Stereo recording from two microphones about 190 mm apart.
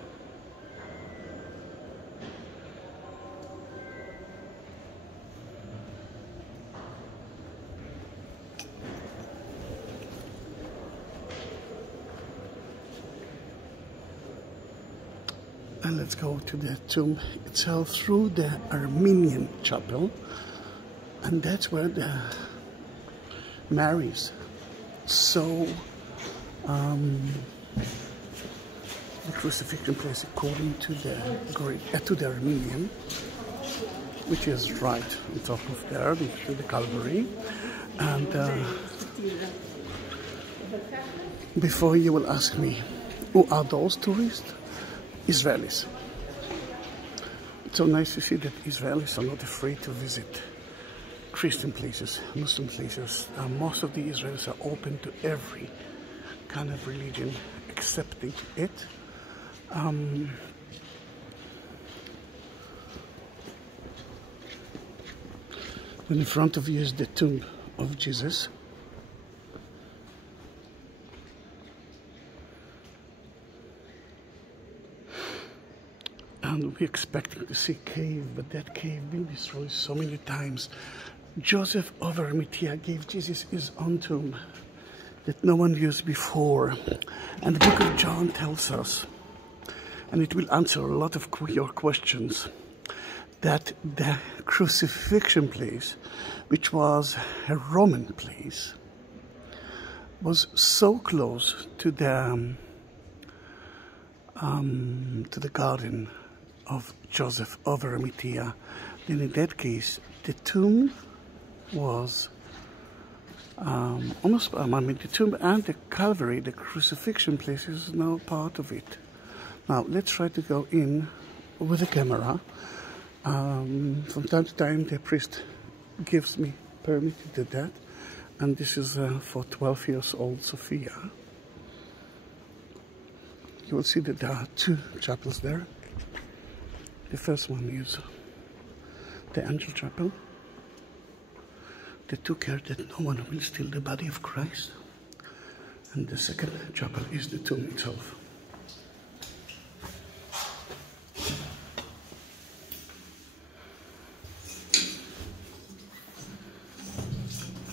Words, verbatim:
And let's go to the tomb itself through the Armenian chapel, and that's where the Mary's so um, the crucifixion place according to the Greek, uh, to the Armenian, which is right on top of there, to the Calvary, and uh, before you will ask me, who are those tourists? Israelis. It's so nice to see that Israelis are not afraid to visit Christian places, Muslim places. Uh, most of the Israelis are open to every kind of religion, accepting it. Um, and in front of you is the tomb of Jesus. And we're expecting to see a cave, but that cave been destroyed so many times. Joseph of Arimathea gave Jesus his own tomb that no one used before. And the book of John tells us, and it will answer a lot of your questions, that the crucifixion place, which was a Roman place, was so close to the, um, um, to the garden of Joseph of Arimathea, then in that case the tomb was um, almost, I mean the tomb and the Calvary, the crucifixion place, is now part of it. Now let's try to go in with a camera. Um, from time to time the priest gives me permit to do that, and this is uh, for twelve years old Sophia. You will see that there are two chapels there. The first one is the Angel Chapel. They took care that no one will steal the body of Christ. And the second chapel is the tomb itself.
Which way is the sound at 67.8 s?
25° right (ahead or behind).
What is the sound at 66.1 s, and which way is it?
Speech, 30° right (ahead or behind).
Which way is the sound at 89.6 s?
15° right (ahead or behind).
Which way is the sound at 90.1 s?
15° right (ahead or behind).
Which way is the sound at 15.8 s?
15° right (ahead or behind).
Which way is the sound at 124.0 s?
20° right (ahead or behind).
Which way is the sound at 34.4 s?
15° right (ahead or behind).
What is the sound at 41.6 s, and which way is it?
A man's voice, 15° right (ahead or behind).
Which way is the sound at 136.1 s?
40° left (ahead or behind).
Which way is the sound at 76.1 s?
5° right (ahead or behind).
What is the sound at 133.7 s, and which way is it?
Speech, 15° right (ahead or behind).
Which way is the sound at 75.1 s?
5° right (ahead or behind).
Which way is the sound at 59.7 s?
10° right (ahead or behind).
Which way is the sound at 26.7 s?
20° right (ahead or behind).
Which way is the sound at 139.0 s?
15° right (ahead or behind).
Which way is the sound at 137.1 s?
10° right (ahead or behind).